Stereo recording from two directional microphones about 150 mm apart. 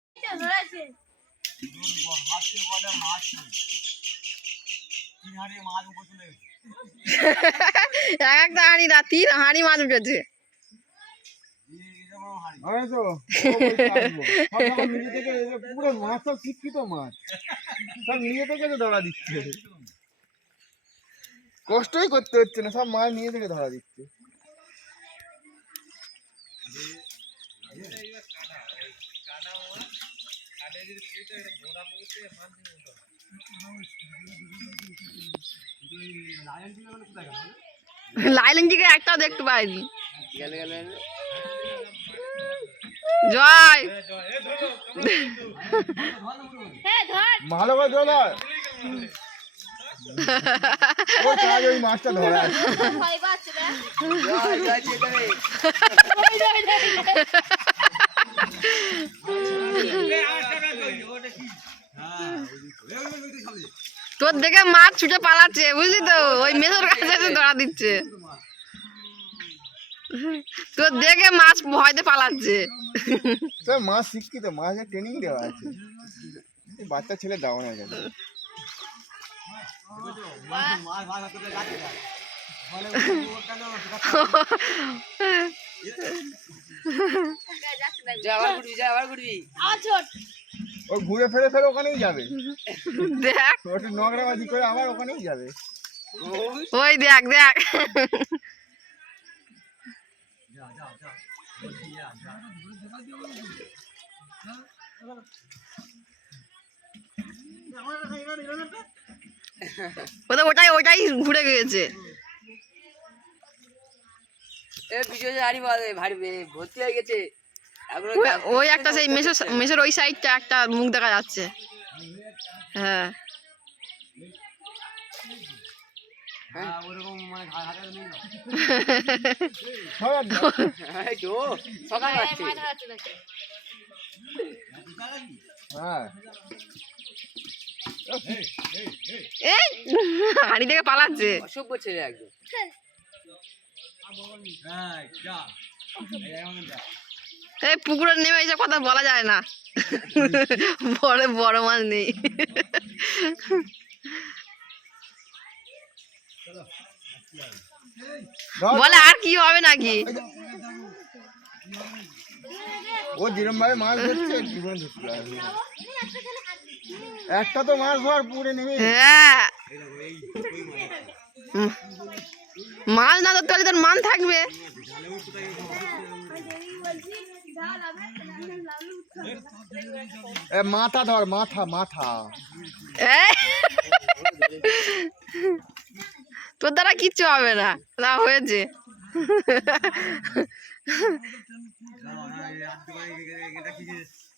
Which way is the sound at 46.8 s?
15° right (ahead or behind).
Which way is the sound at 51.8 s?
80° left.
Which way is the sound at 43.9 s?
90° left.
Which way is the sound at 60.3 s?
80° left.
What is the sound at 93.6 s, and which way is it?
Speech, 70° left (ahead or behind).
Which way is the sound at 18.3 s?
85° left.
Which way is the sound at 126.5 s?
10° left (ahead or behind).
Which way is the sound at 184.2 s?
Centre (ahead or behind).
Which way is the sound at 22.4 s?
90° left.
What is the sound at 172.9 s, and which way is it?
A woman's voice, 25° left (ahead or behind).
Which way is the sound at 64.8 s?
5° left (ahead or behind).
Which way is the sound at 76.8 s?
60° left (ahead or behind).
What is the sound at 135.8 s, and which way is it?
Speech, 30° left (ahead or behind).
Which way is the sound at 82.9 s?
10° left (ahead or behind).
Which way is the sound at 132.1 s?
10° right (ahead or behind).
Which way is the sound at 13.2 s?
10° left (ahead or behind).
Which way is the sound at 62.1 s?
45° left (ahead or behind).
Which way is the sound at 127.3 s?
20° left (ahead or behind).